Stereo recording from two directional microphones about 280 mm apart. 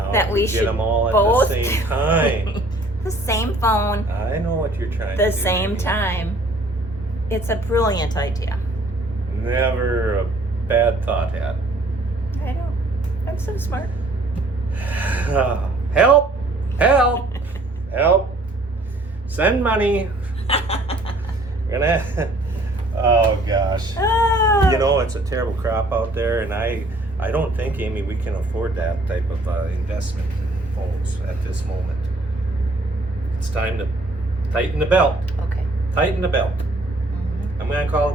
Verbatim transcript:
that we should get them all at both the same time. The same phone. I know what you're trying to do. The same time. It's a brilliant idea. Never a bad thought had. I know. I'm so smart. Help! Help! Help! Send money. We're gonna. Oh gosh. Ah. You know, it's a terrible crop out there, and I, I don't think, Amy, we can afford that type of uh, investment in phones at this moment. It's time to tighten the belt. Okay. Tighten the belt. Mm-hmm. I'm gonna call it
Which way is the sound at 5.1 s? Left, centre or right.
Centre.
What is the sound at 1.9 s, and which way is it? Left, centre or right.
Speech, centre.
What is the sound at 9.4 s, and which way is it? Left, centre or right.
Speech, centre.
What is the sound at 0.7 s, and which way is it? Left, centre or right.
Speech, centre.